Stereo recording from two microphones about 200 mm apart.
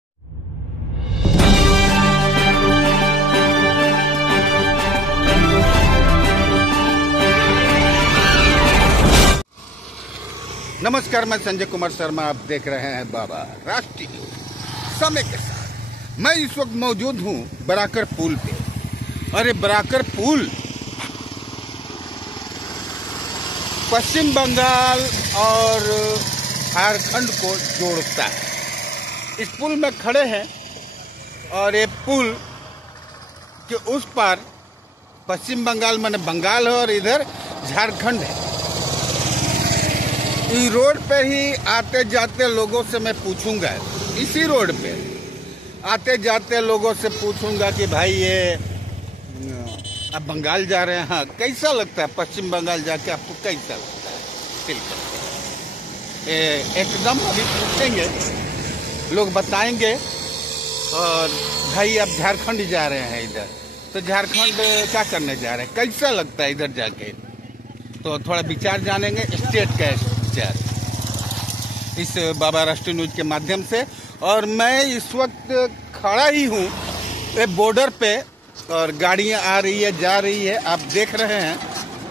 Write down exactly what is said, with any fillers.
नमस्कार, मैं संजय कुमार शर्मा, आप देख रहे हैं बाबा राष्ट्रीय समय के साथ। मैं इस वक्त मौजूद हूं बराकर पुल पे। अरे बराकर पुल पश्चिम बंगाल और झारखंड को जोड़ता है। इस पुल में खड़े हैं और ये पुल के उस पार पश्चिम बंगाल माने बंगाल है और इधर झारखंड है। इस रोड पे ही आते जाते लोगों से मैं पूछूंगा, इसी रोड पे आते जाते लोगों से पूछूंगा कि भाई ये आप बंगाल जा रहे हैं, हाँ कैसा लगता है पश्चिम बंगाल जाके, आपको कैसा लगता है, फील करते हैं एकदम। अभी पूछेंगे, लोग बताएंगे। और भाई आप झारखंड जा रहे हैं इधर, तो झारखंड क्या करने जा रहे हैं, कैसा लगता है इधर जाके, तो थोड़ा विचार जानेंगे स्टेट का इस बाबा राष्ट्रीय न्यूज के माध्यम से। और मैं इस वक्त खड़ा ही हूँ बॉर्डर पे और गाड़ियाँ आ रही है जा रही है, आप देख रहे हैं।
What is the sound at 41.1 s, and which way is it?
Speech, 10° left (ahead or behind).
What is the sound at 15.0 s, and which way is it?
A man's voice, 10° left (ahead or behind).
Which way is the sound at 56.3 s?
Centre (ahead or behind).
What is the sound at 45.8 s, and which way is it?
Speech, 5° left (ahead or behind).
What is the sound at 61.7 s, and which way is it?
Speech, centre (ahead or behind).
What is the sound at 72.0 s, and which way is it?
Speech, centre (ahead or behind).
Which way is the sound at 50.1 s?
10° right (ahead or behind).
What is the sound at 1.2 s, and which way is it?
Music, centre (ahead or behind).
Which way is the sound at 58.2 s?
45° right (ahead or behind).